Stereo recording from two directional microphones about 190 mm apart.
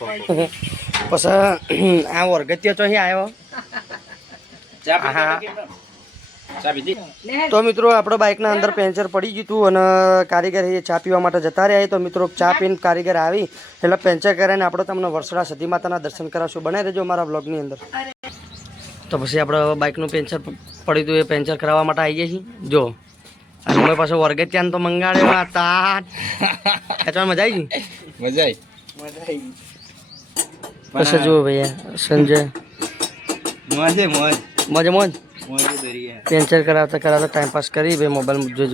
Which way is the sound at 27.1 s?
5° right (ahead or behind).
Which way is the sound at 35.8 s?
40° right (ahead or behind).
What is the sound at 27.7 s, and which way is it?
Speech, 50° right (ahead or behind).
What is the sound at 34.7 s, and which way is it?
Speech, 10° right (ahead or behind).